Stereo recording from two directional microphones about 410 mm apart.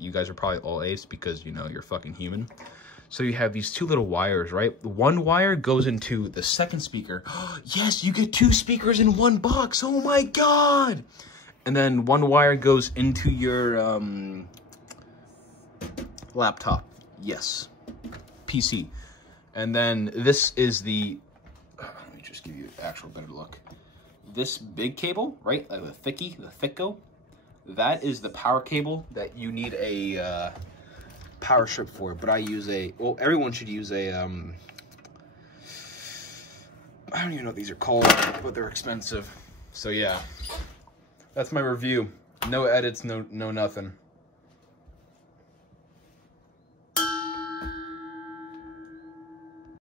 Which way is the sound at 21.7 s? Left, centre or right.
Centre.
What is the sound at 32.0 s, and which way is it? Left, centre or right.
Speech, left.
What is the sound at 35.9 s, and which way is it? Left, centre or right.
Boat, right.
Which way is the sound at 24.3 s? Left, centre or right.
Centre.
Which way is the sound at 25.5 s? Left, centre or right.
Right.